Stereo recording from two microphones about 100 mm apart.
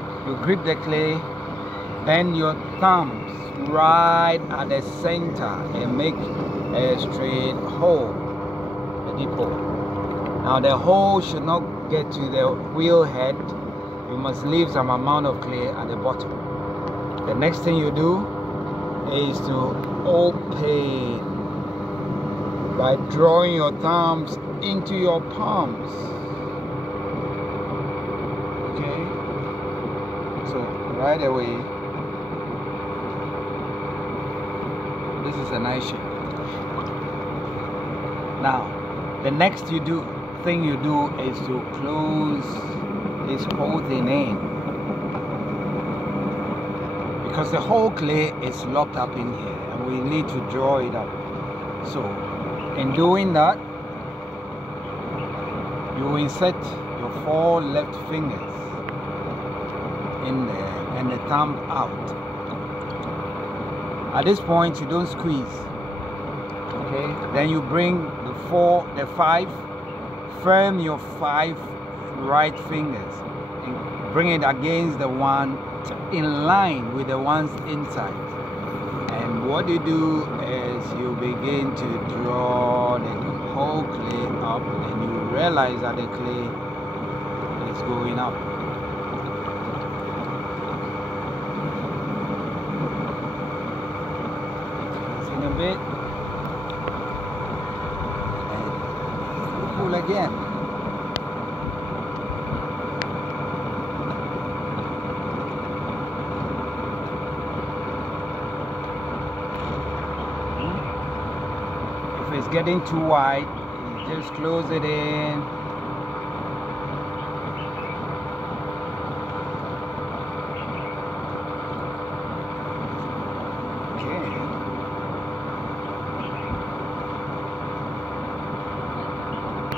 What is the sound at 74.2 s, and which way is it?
Speech, 60° right (ahead or behind).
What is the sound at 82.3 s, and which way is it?
Mantra, 10° left (ahead or behind).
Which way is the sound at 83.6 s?
5° left (ahead or behind).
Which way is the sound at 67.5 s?
50° right (ahead or behind).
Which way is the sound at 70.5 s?
50° right (ahead or behind).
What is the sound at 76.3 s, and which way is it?
Speech, 50° right (ahead or behind).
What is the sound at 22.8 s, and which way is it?
Speech, 65° right (ahead or behind).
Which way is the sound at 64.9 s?
55° right (ahead or behind).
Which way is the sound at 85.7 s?
5° right (ahead or behind).